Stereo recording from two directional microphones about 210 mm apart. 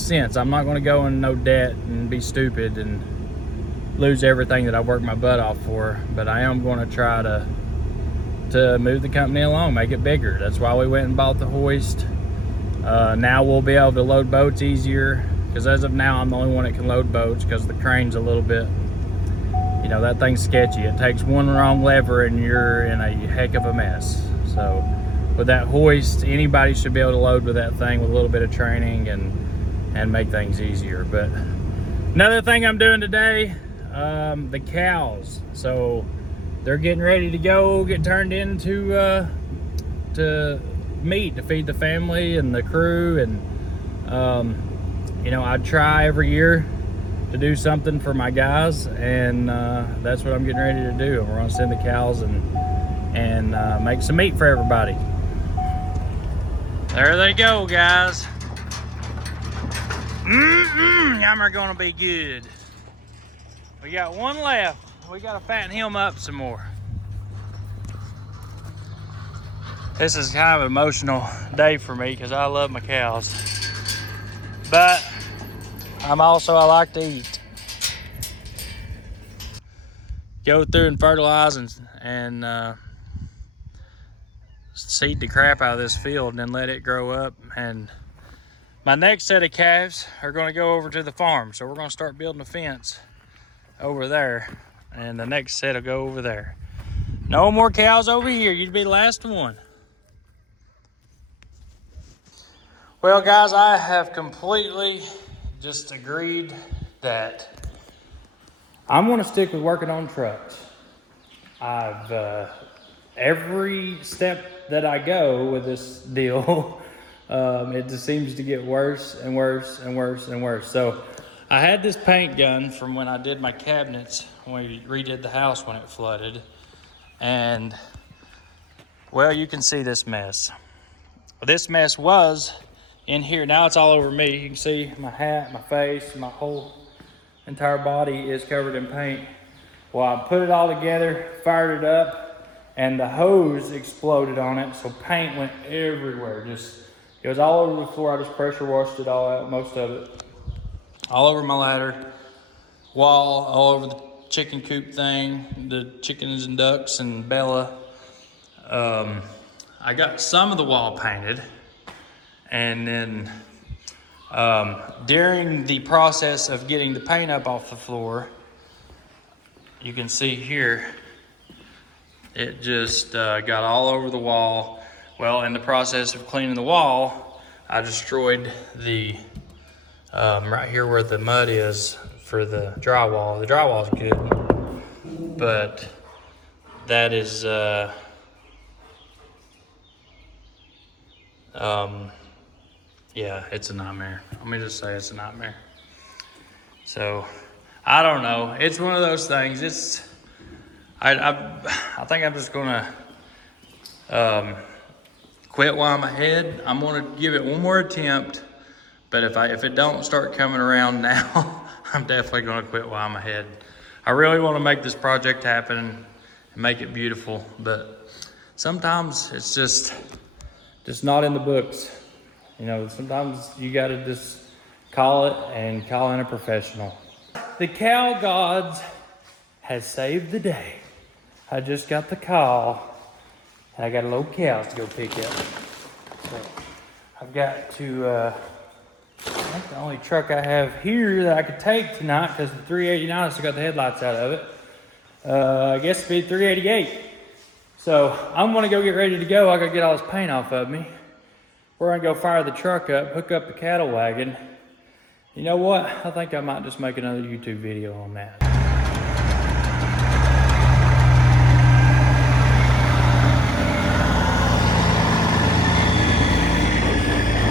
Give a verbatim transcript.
sense. I'm not going to go in no debt and be stupid and lose everything that I worked my butt off for, but I am going to try to to move the company along, make it bigger. That's why we went and bought the hoist. Uh, now we'll be able to load boats easier, because as of now I'm the only one that can load boats because the crane's a little bit, you know, that thing's sketchy. It takes one wrong lever and you're in a heck of a mess. So with that hoist, anybody should be able to load with that thing with a little bit of training and and make things easier. But another thing I'm doing today, um, the cows. So they're getting ready to go get turned into uh, to meat to feed the family and the crew. And um, you know, I try every year to do something for my guys, and uh, that's what I'm getting ready to do. We're gonna send the cows and and uh, make some meat for everybody. There they go, guys. Mm-mm, y'all are gonna be good. We got one left. We gotta fatten him up some more. This is kind of an emotional day for me because I love my cows. But I'm also, I like to eat. Go through and fertilize and, and uh, seed the crap out of this field and then let it grow up. And my next set of calves are gonna go over to the farm. So we're gonna start building a fence over there. And the next set will go over there. No more cows over here. You'd be the last one. Well, guys, I have completely just agreed that I'm going to stick with working on trucks. I've uh, every step that I go with this deal, um, it just seems to get worse and worse and worse and worse. So I had this paint gun from when I did my cabinets when we redid the house when it flooded, and well, you can see this mess. This mess was in here. Now it's all over me. You can see my hat, my face, my whole entire body is covered in paint. Well, I put it all together, fired it up, and the hose exploded on it, so paint went everywhere. Just, it was all over the floor. I just pressure washed it all out, most of it. All over my ladder, wall, all over the chicken coop thing, the chickens and ducks and Bella. Um, I got some of the wall painted, and then um, during the process of getting the paint up off the floor, you can see here, it just uh, got all over the wall. Well, in the process of cleaning the wall, I destroyed the Um, right here where the mud is for the drywall. The drywall's good, but that is uh, um, yeah, it's a nightmare. Let me just say it's a nightmare. So I don't know. It's one of those things. It's I I, I think I'm just gonna um, quit while I'm ahead. I'm gonna give it one more attempt. But if I if it don't start coming around now, I'm definitely gonna quit while I'm ahead. I really wanna make this project happen and make it beautiful, but sometimes it's just, just not in the books. You know, sometimes you gotta just call it and call in a professional. The cow gods has saved the day. I just got the call and I got a load of cows to go pick up. So I've got to, uh, that's the only truck I have here that I could take tonight because the three eighty-nine, I still got the headlights out of it. Uh, I guess it'd be three eighty-eight. So I'm gonna go get ready to go. I gotta get all this paint off of me. We're gonna go fire the truck up, hook up the cattle wagon. You know what? I think I might just make another YouTube video on that.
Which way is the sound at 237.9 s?
10° left (ahead or behind).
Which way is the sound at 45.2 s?
5° left (ahead or behind).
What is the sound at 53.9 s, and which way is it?
Speech, 5° left (ahead or behind).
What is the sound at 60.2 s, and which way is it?
Speech, 15° right (ahead or behind).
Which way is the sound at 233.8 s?
10° left (ahead or behind).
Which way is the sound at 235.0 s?
25° left (ahead or behind).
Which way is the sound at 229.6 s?
10° left (ahead or behind).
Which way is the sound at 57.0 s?
5° right (ahead or behind).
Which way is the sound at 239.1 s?
25° left (ahead or behind).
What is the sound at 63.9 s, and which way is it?
Speech, 10° right (ahead or behind).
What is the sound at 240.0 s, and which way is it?
Speech, 10° left (ahead or behind).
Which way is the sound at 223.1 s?
10° left (ahead or behind).